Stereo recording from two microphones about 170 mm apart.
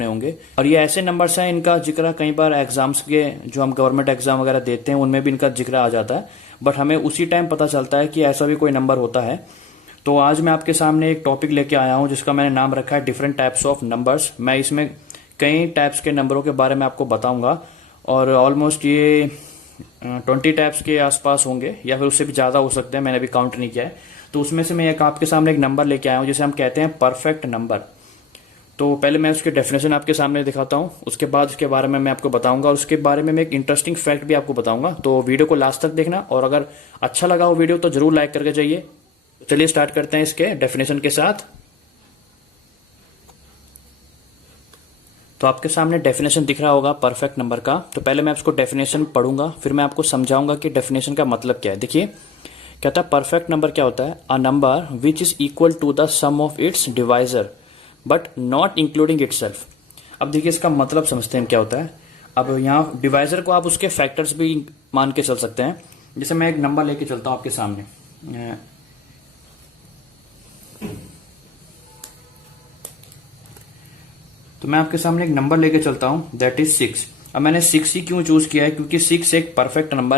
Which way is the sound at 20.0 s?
55° left (ahead or behind).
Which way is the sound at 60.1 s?
45° left (ahead or behind).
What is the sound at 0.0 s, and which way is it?
Speech, 45° left (ahead or behind).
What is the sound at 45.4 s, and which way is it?
Speech, 50° left (ahead or behind).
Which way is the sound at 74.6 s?
50° left (ahead or behind).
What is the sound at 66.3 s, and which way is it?
Speech, 55° left (ahead or behind).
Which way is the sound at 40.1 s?
55° left (ahead or behind).